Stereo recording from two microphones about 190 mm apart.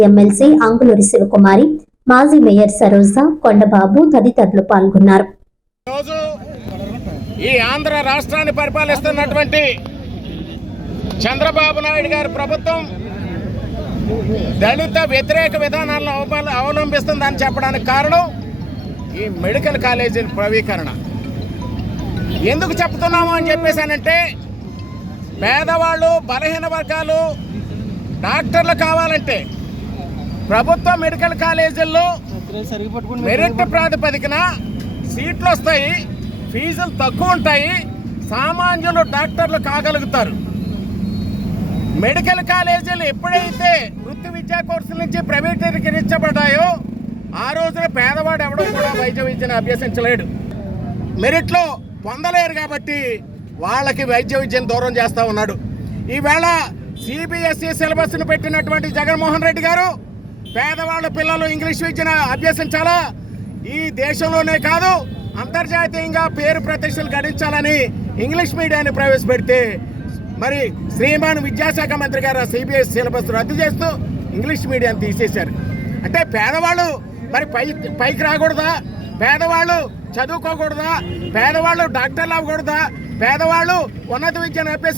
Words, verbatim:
MLC Anguluri Sivakumari, మాజీ mayor Saroja, Kondababu తదితరులు పాల్గొన్నారు. ఈ ఆంధ్ర రాష్ట్రాన్ని పరిపాలిస్తున్నటువంటి చంద్రబాబు నాయుడు గారి ప్రభుత్వం దళిత వ్యతిరేక విధానాలను అవలంబిస్తుందని చెప్పడానికి కారణం ఈ మెడికల్ కాలేజీల ప్రైవేటీకరణ. ఎందుకు చెప్తున్నాము అని చెప్పేసానంటే, పేదవాళ్ళు, బలహీన వర్గాలు డాక్టర్లు కావాలంటే ప్రభుత్వ మెడికల్ కాలేజీల్లో మెరిట్ ప్రాతిపదికన సీట్లు వస్తాయి, ఫీజులు తక్కువ ఉంటాయి, సామాన్యులు డాక్టర్లు కాగలుగుతారు. మెడికల్ కాలేజీలు ఎప్పుడైతే వృత్తి విద్యా కోర్సుల నుంచి ప్రైవేటీకరించబడ్డాయో ఆ రోజున పేదవాడు ఎవడో కూడా వైద్య విద్యను అభ్యసించలేడు, మెరిట్లో పొందలేరు. కాబట్టి వాళ్ళకి వైద్య విద్యను దూరం చేస్తూ ఉన్నాడు. ఈవేళ సిబిఎస్ఈ సిలబస్ను పెట్టినటువంటి జగన్మోహన్ రెడ్డి గారు పేదవాళ్ళ పిల్లలు ఇంగ్లీష్ విద్యను అభ్యసించాలా, ఈ దేశంలోనే కాదు అంతర్జాతీయంగా పేరు ప్రతిష్టలు గడించాలని ఇంగ్లీష్ మీడియాన్ని ప్రవేశపెడితే, మరి శ్రీమాన్ విద్యాశాఖ మంత్రి గారు సిబిఎస్ఈ సిలబస్ రద్దు చేస్తూ ఇంగ్లీష్ మీడియాన్ని తీసేశారు. అంటే పేదవాళ్ళు మరి పై పైకి రాకూడదా, పేదవాళ్ళు చదువుకోకూడదా, పేదవాళ్ళు డాక్టర్లు అవ్వకూడదా, పేదవాళ్ళు ఉన్నత విద్యను అభ్యసి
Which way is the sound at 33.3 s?
10° left (ahead or behind).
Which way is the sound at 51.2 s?
Centre (ahead or behind).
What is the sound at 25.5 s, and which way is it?
Speech, centre (ahead or behind).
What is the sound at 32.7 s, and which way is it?
Speech, 30° right (ahead or behind).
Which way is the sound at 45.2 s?
10° left (ahead or behind).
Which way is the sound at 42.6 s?
10° left (ahead or behind).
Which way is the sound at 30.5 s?
5° left (ahead or behind).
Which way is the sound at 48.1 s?
10° left (ahead or behind).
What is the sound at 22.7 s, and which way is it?
Speech, centre (ahead or behind).